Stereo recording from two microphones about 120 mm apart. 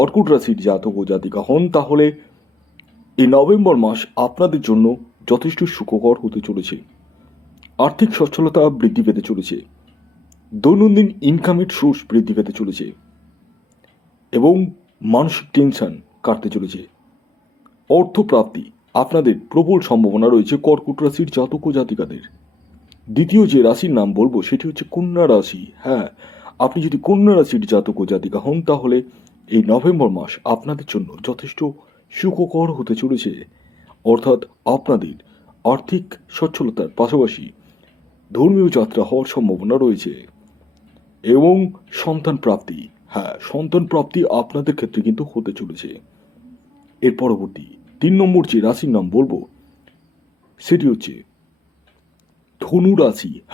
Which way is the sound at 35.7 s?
30° left (ahead or behind).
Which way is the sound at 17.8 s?
30° left (ahead or behind).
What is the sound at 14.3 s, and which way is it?
Speech, 35° left (ahead or behind).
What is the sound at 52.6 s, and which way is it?
Speech, 30° left (ahead or behind).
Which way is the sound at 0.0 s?
30° left (ahead or behind).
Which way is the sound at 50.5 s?
30° left (ahead or behind).